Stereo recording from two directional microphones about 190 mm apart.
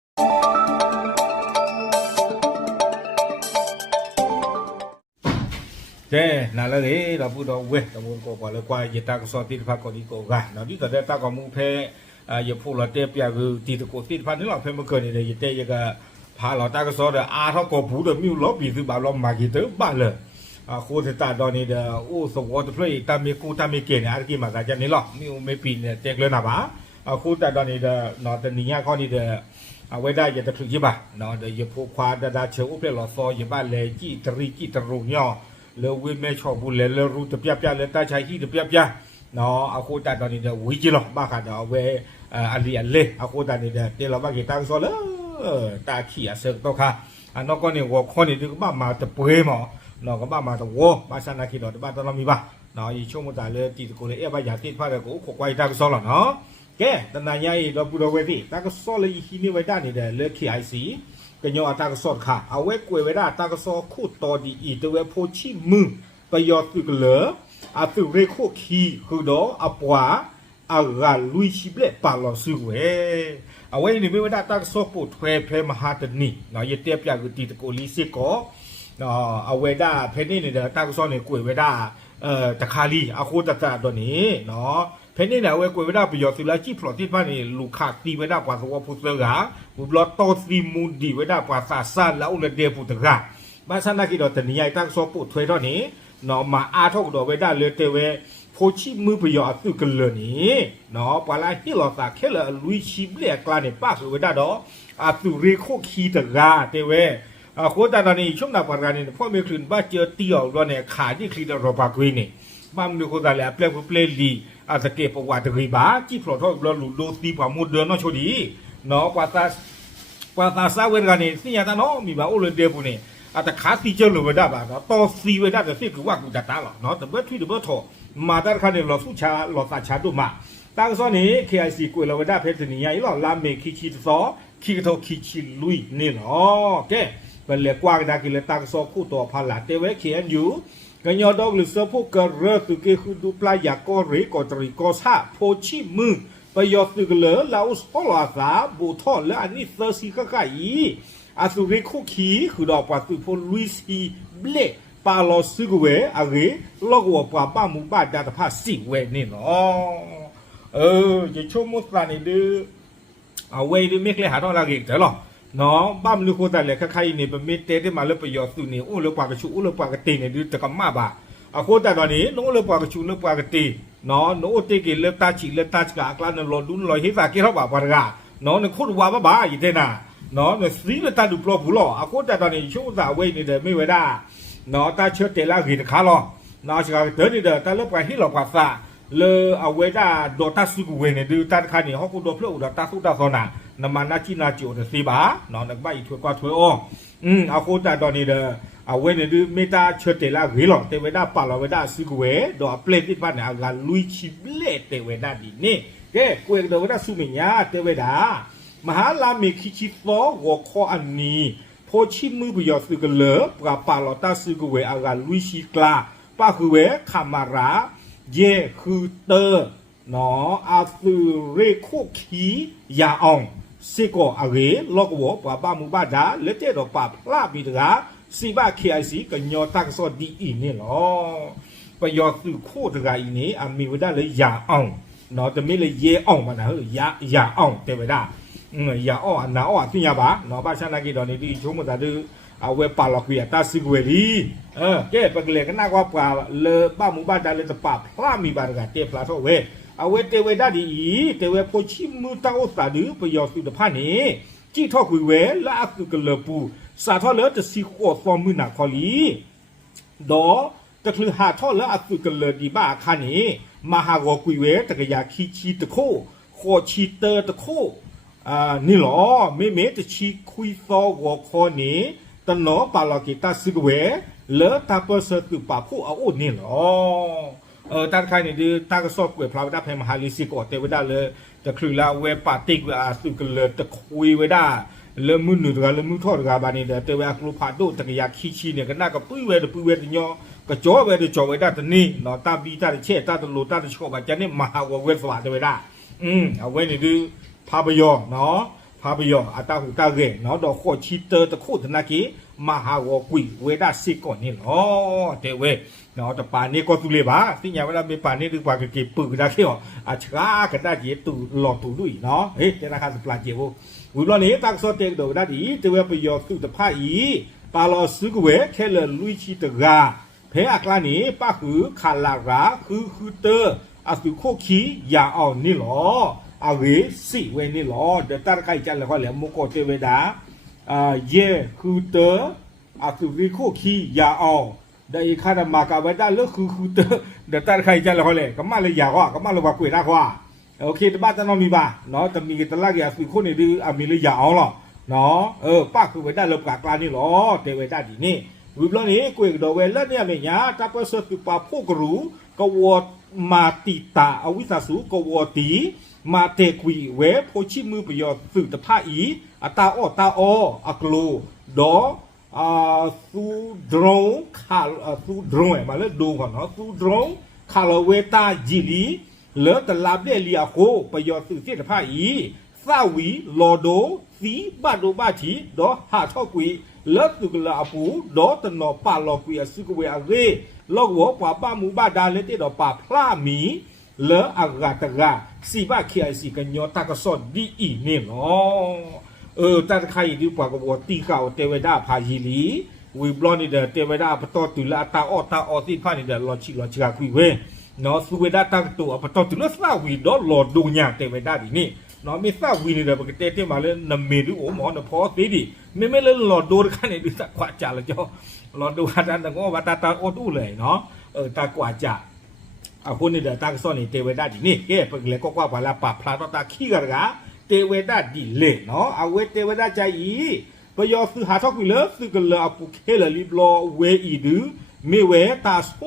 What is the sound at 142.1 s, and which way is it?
A man's voice, 15° left (ahead or behind).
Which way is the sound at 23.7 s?
10° left (ahead or behind).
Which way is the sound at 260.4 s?
15° left (ahead or behind).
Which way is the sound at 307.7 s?
5° left (ahead or behind).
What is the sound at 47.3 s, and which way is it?
A man's voice, 5° left (ahead or behind).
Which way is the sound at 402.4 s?
10° left (ahead or behind).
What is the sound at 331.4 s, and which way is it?
A man's voice, 15° left (ahead or behind).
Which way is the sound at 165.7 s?
10° left (ahead or behind).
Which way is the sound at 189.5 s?
10° left (ahead or behind).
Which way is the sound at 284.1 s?
10° left (ahead or behind).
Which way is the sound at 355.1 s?
15° left (ahead or behind).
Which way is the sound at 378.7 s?
15° left (ahead or behind).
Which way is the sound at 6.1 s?
5° left (ahead or behind).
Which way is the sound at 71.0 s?
15° left (ahead or behind).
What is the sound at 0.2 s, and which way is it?
Music, centre (ahead or behind).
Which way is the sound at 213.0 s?
15° left (ahead or behind).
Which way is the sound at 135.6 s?
15° left (ahead or behind).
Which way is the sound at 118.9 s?
10° left (ahead or behind).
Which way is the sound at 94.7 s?
10° left (ahead or behind).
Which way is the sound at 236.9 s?
10° left (ahead or behind).